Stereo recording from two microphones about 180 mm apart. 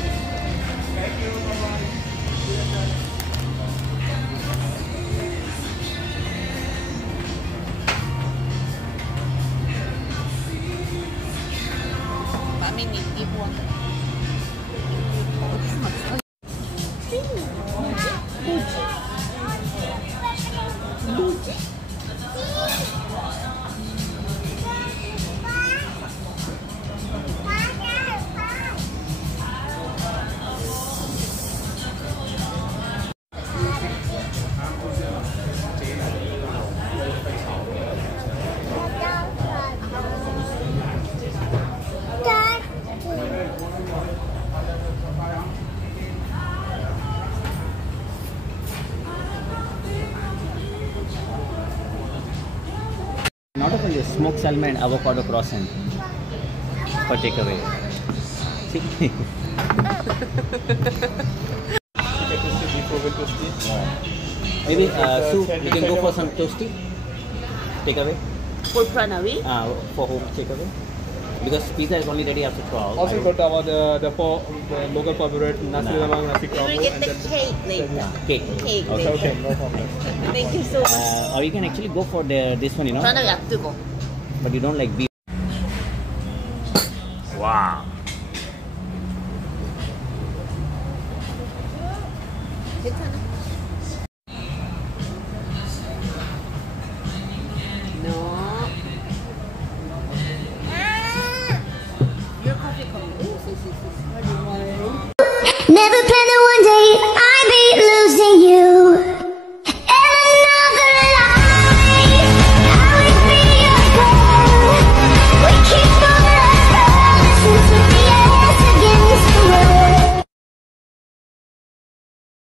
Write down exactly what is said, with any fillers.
Thank you. Bye-bye. Mami, hindi po ako. Not only smoked salmon, avocado croissant for takeaway. See? Maybe uh, soup. We can go for some toasty takeaway. For Pranavi? Uh, for home takeaway. Because pizza is only ready after twelve. Also got our the the, for, the local favorite nasi lemak nasi kebab. We will get the cake later. Yeah, cake. Cake okay, later. Okay, no problem. Thank you so much. Uh, or you can actually go for the this one, you know. Pranavi have to go. But you don't like beef. Wow. No. Your coffee coming. Never planned that one day I'd be losing you.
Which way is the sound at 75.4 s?
35° left (ahead or behind).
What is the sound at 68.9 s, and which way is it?
Speech, 10° left (ahead or behind).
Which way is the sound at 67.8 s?
25° left (ahead or behind).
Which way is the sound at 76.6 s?
15° left (ahead or behind).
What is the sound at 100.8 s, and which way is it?
Baby cry, 10° right (ahead or behind).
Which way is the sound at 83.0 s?
10° left (ahead or behind).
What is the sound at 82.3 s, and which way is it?
Speech, 35° left (ahead or behind).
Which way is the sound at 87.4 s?
5° right (ahead or behind).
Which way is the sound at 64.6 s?
30° left (ahead or behind).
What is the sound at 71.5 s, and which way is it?
Speech, 25° left (ahead or behind).